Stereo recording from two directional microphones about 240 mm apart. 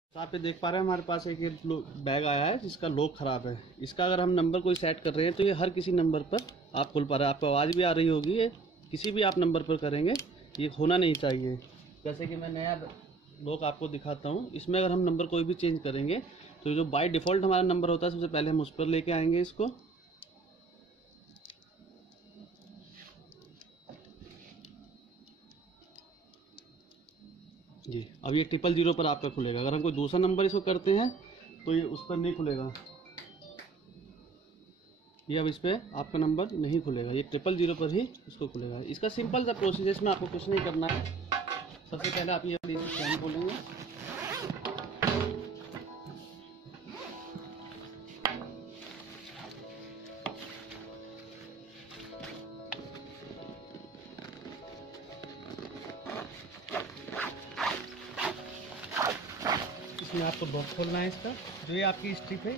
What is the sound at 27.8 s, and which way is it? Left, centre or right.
Speech, centre.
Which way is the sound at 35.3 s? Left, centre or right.
Left.